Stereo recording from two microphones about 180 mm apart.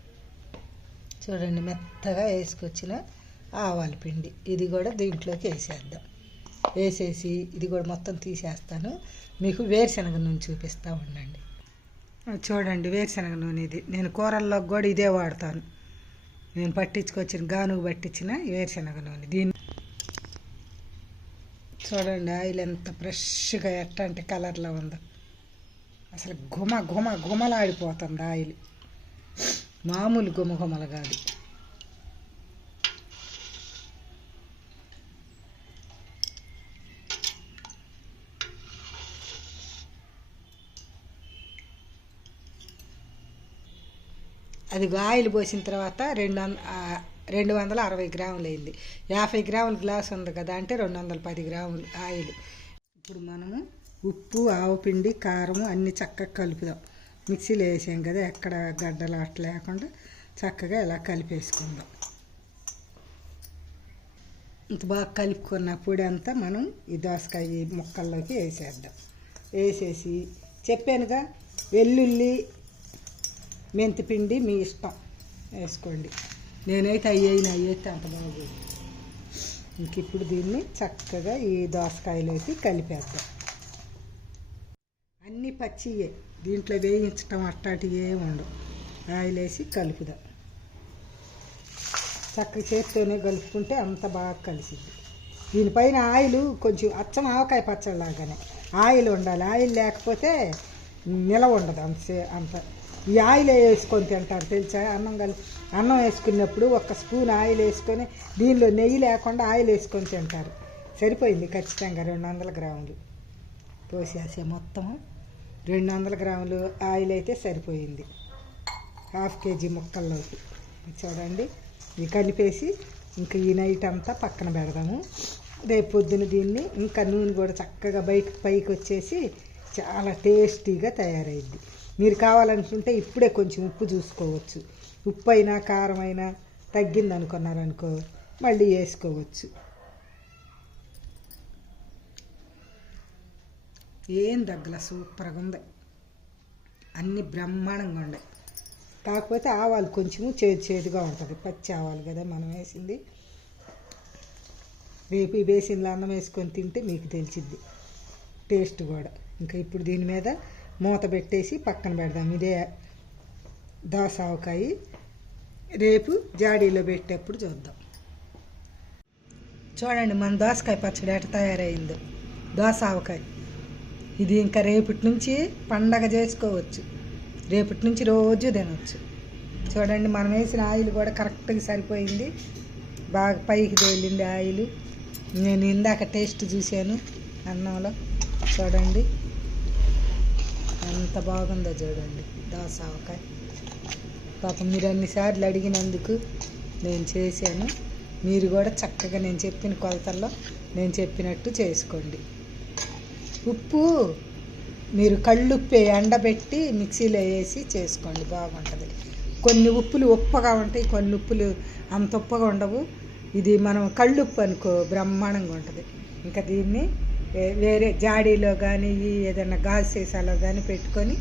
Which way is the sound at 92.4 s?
40° left (ahead or behind).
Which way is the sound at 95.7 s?
40° left (ahead or behind).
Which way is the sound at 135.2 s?
45° left (ahead or behind).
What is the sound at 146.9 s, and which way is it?
Speech, 60° left (ahead or behind).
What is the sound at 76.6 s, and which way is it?
Speech, 55° left (ahead or behind).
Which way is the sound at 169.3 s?
5° left (ahead or behind).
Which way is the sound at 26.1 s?
10° left (ahead or behind).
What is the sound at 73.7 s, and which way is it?
Speech, 40° left (ahead or behind).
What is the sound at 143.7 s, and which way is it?
Speech, 60° left (ahead or behind).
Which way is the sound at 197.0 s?
5° right (ahead or behind).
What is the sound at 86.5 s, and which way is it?
Speech, 65° left (ahead or behind).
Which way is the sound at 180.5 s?
25° right (ahead or behind).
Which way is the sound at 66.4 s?
50° left (ahead or behind).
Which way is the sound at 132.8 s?
45° left (ahead or behind).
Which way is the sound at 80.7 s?
40° left (ahead or behind).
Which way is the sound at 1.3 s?
5° left (ahead or behind).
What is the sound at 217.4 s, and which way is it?
A woman's voice, 5° left (ahead or behind).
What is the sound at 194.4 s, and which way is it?
A woman's voice, centre (ahead or behind).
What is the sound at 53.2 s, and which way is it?
Speech, 55° left (ahead or behind).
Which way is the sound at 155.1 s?
40° left (ahead or behind).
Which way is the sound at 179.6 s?
10° right (ahead or behind).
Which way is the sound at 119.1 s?
45° left (ahead or behind).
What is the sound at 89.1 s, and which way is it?
Speech, 60° left (ahead or behind).